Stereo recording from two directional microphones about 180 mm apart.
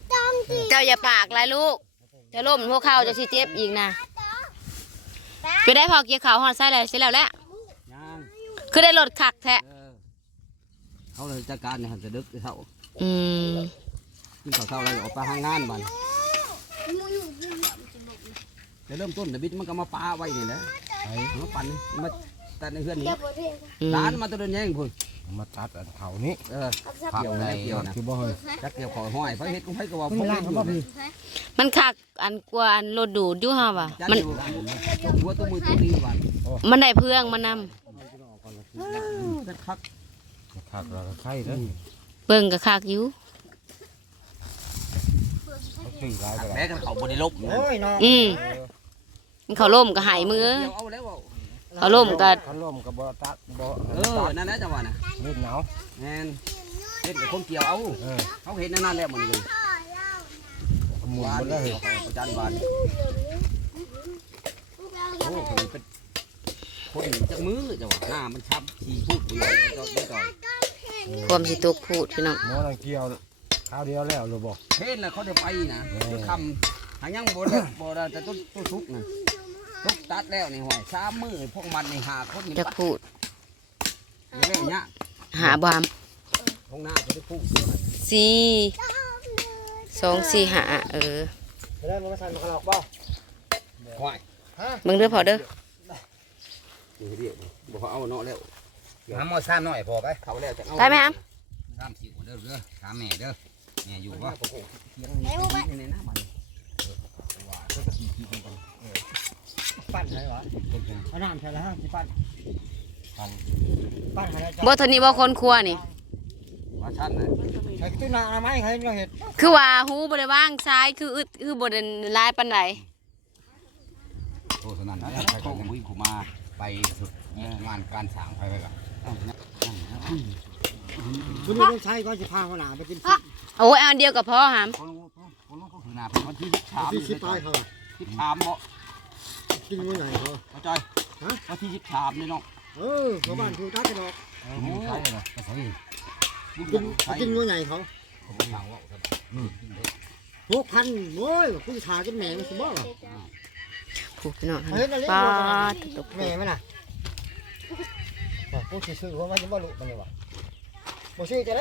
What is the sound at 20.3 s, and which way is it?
A child's voice, 40° left (ahead or behind).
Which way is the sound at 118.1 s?
70° right (ahead or behind).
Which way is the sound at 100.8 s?
15° right (ahead or behind).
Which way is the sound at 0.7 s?
10° left (ahead or behind).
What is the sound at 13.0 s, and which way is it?
Speech, 35° right (ahead or behind).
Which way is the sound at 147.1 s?
40° right (ahead or behind).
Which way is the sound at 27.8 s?
15° right (ahead or behind).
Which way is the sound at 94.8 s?
10° right (ahead or behind).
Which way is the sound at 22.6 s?
Centre (ahead or behind).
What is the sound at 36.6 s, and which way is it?
Speech, 35° right (ahead or behind).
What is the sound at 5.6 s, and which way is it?
Speech, 35° right (ahead or behind).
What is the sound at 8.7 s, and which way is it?
Speech, 30° right (ahead or behind).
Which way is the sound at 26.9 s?
35° left (ahead or behind).